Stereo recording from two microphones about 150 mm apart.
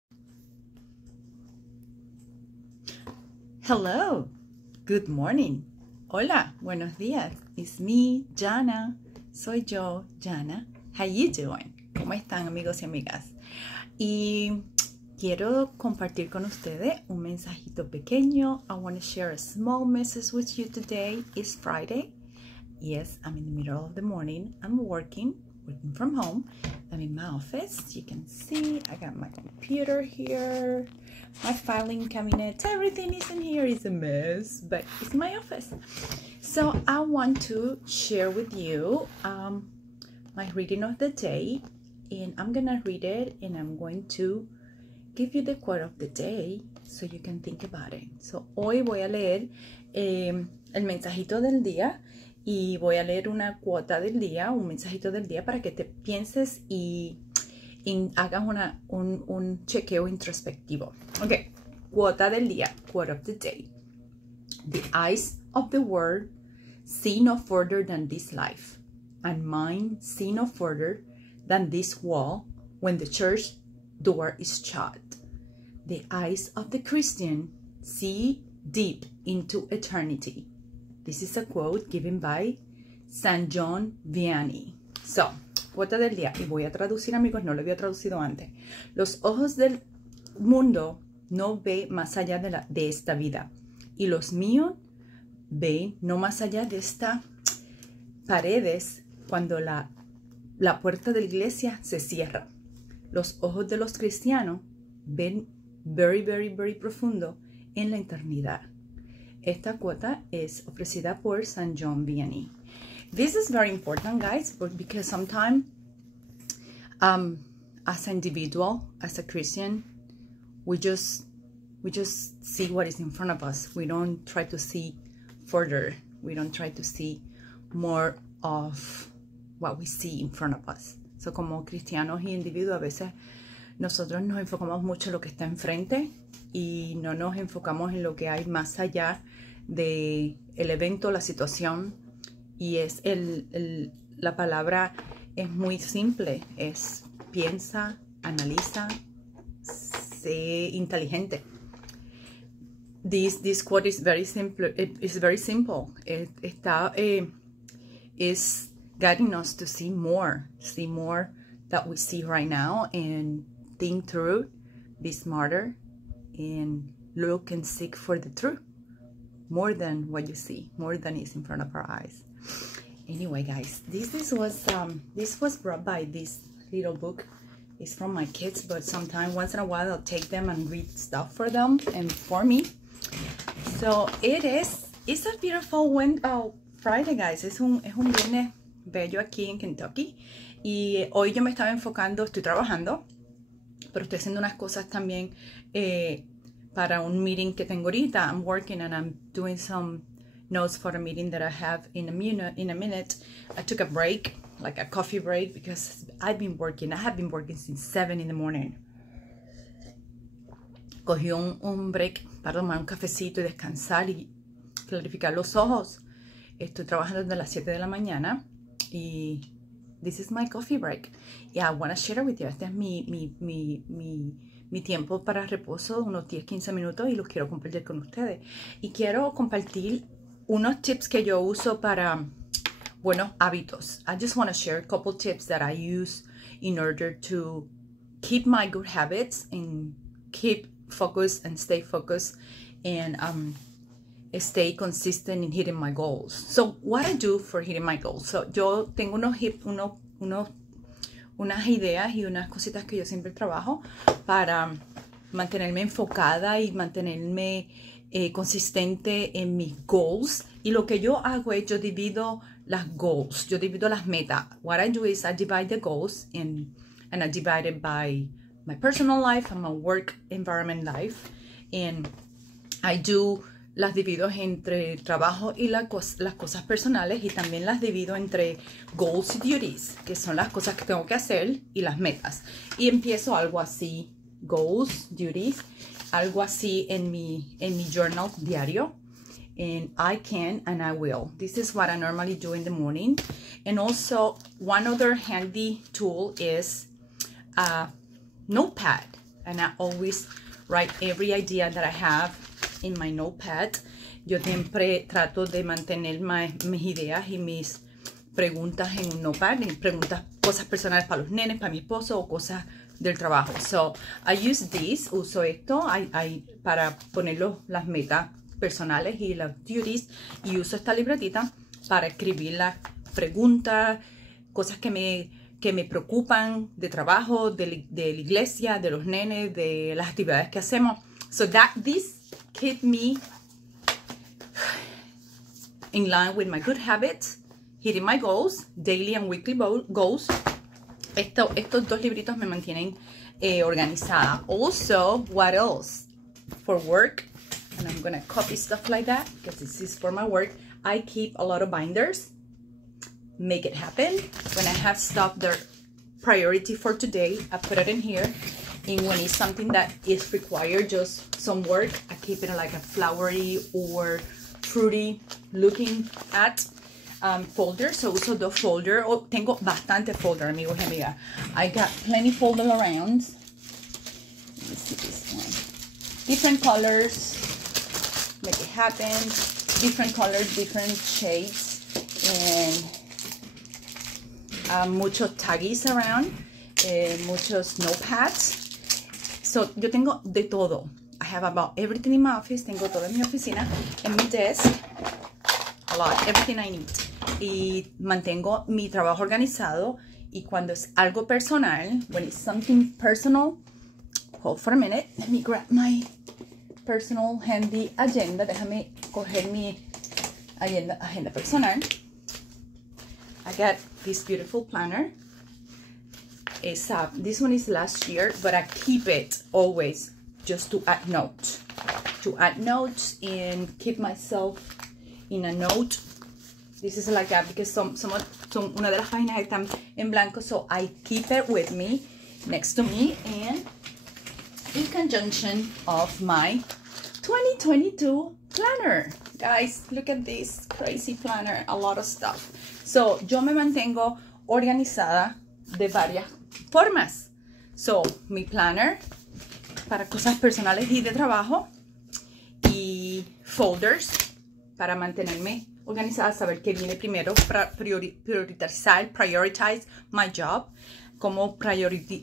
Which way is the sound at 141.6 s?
15° right (ahead or behind).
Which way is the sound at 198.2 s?
15° left (ahead or behind).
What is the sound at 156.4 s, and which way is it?
Speech, 15° left (ahead or behind).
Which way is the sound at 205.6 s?
15° left (ahead or behind).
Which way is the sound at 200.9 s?
10° left (ahead or behind).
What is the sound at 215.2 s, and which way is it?
Speech, 15° left (ahead or behind).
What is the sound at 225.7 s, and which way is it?
Speech, 15° left (ahead or behind).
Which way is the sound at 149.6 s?
15° right (ahead or behind).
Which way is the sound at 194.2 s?
15° left (ahead or behind).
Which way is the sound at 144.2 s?
5° left (ahead or behind).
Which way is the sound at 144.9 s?
15° right (ahead or behind).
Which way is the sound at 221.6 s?
10° left (ahead or behind).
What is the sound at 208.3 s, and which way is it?
Speech, centre (ahead or behind).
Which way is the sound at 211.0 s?
15° left (ahead or behind).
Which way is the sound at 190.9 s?
15° left (ahead or behind).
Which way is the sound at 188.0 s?
5° right (ahead or behind).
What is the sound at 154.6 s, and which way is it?
Speech, 15° left (ahead or behind).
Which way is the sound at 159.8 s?
15° right (ahead or behind).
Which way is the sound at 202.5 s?
Centre (ahead or behind).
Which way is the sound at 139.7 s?
15° right (ahead or behind).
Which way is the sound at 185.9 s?
15° left (ahead or behind).